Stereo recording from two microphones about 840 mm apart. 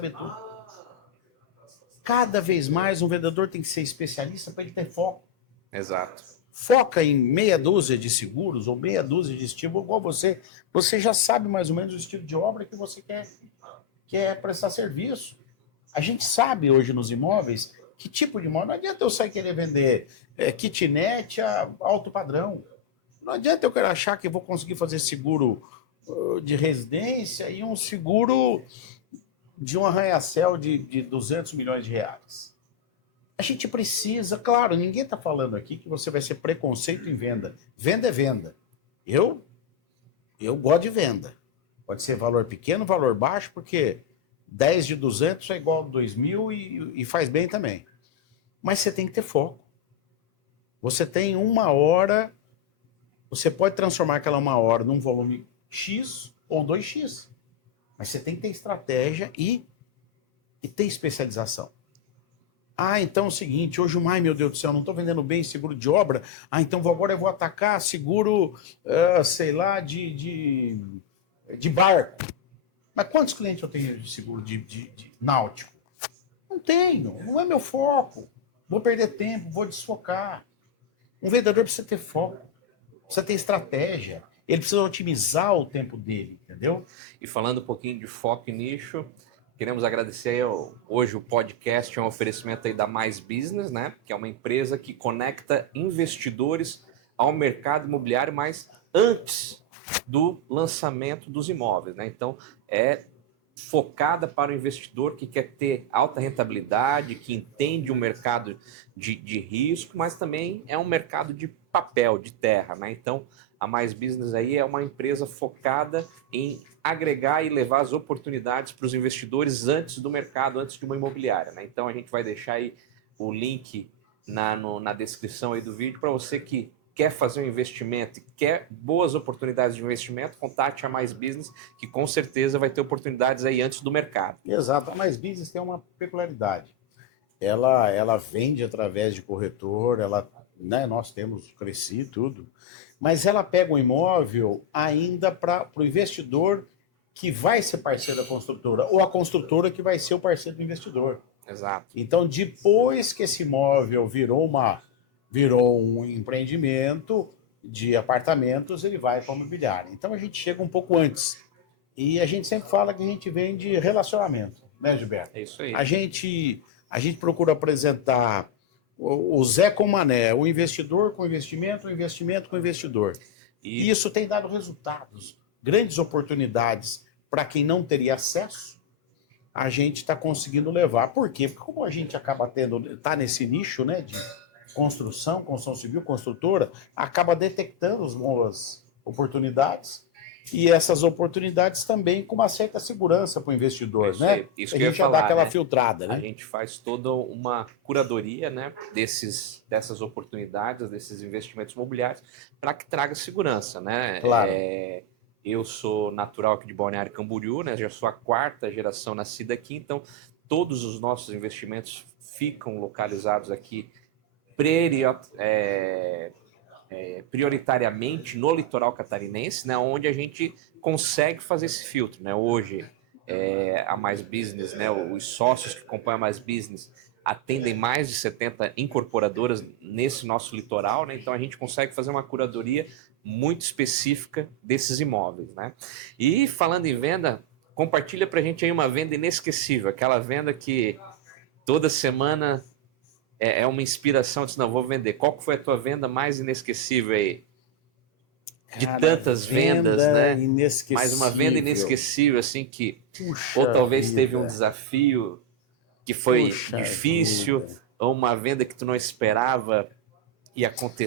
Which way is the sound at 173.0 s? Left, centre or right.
Left.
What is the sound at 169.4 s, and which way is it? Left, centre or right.
Speech, left.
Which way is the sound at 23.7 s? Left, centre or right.
Left.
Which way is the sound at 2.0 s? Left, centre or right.
Left.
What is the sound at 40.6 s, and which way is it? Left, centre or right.
Speech, left.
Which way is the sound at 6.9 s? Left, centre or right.
Left.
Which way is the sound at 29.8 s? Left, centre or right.
Left.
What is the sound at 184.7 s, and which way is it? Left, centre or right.
Speech, left.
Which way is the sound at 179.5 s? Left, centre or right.
Left.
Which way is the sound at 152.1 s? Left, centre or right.
Left.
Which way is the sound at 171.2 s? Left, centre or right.
Left.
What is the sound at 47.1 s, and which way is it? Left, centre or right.
Speech, left.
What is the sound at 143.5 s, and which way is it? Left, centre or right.
Speech, left.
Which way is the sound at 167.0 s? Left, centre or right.
Left.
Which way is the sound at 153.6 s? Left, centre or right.
Left.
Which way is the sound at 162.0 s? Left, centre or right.
Left.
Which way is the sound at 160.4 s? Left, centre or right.
Left.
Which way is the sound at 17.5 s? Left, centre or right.
Left.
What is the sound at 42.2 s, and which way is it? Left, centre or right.
Speech, left.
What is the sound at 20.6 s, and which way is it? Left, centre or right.
Speech, left.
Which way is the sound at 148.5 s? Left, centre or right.
Left.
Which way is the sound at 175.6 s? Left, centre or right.
Left.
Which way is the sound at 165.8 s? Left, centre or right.
Left.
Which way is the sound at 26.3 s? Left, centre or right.
Left.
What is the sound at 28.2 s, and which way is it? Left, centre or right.
Speech, left.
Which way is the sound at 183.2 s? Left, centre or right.
Left.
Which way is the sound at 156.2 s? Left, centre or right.
Left.